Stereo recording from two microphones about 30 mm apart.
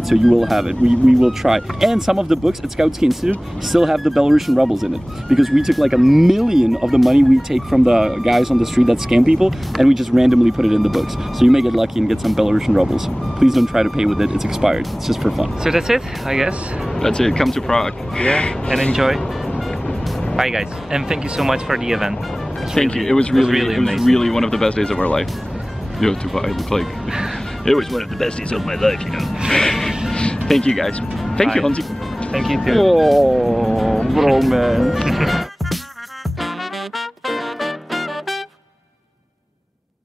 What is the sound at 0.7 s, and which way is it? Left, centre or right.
Speech, centre.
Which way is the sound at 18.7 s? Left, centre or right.
Centre.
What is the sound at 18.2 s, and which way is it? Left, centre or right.
Speech, left.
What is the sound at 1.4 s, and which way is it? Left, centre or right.
Speech, centre.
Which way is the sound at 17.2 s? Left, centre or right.
Centre.